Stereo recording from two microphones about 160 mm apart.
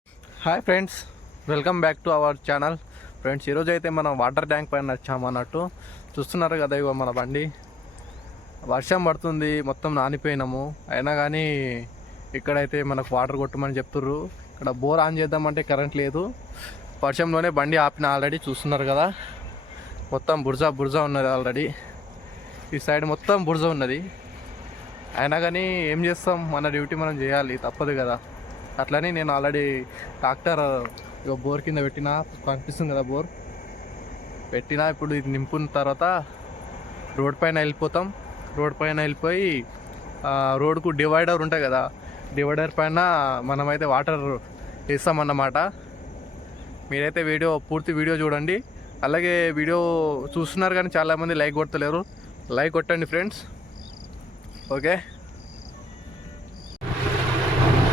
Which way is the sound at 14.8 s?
30° left (ahead or behind).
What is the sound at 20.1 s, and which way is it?
Speech, 10° right (ahead or behind).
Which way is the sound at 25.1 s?
10° left (ahead or behind).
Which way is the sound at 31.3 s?
40° left (ahead or behind).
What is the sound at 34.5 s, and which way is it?
A man's voice, 25° left (ahead or behind).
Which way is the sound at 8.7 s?
15° left (ahead or behind).